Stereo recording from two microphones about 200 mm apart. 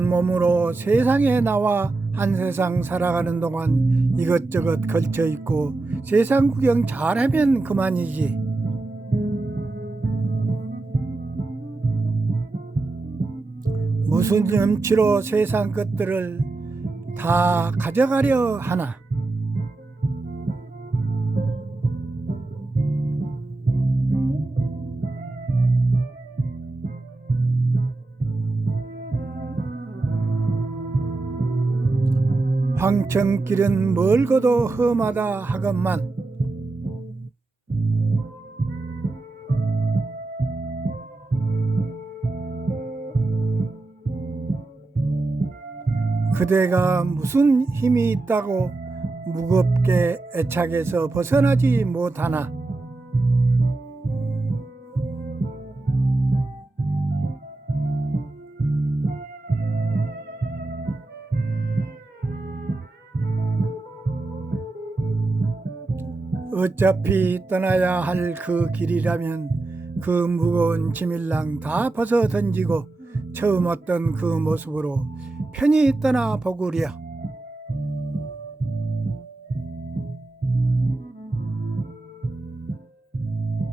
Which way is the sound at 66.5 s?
10° right (ahead or behind).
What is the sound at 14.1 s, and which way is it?
Speech, 15° right (ahead or behind).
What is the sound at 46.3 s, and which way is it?
Music, 10° right (ahead or behind).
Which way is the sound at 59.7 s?
55° right (ahead or behind).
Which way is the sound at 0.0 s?
10° right (ahead or behind).